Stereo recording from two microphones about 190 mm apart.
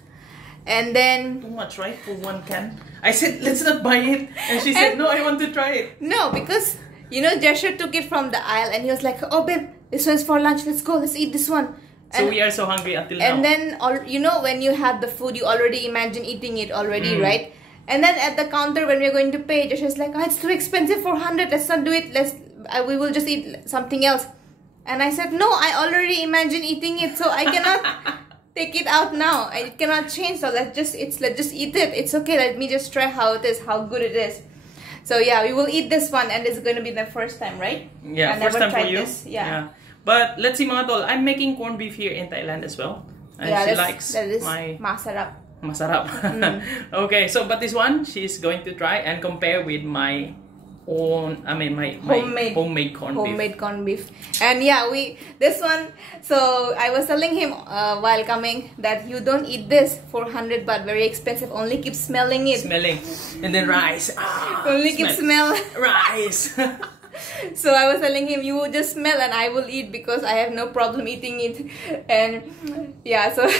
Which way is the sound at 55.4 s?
Centre (ahead or behind).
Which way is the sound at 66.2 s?
20° left (ahead or behind).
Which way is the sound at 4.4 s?
Centre (ahead or behind).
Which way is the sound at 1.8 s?
15° left (ahead or behind).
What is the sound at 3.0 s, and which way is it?
A woman's voice, 20° left (ahead or behind).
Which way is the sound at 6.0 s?
Centre (ahead or behind).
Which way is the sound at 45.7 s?
20° left (ahead or behind).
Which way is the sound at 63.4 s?
20° left (ahead or behind).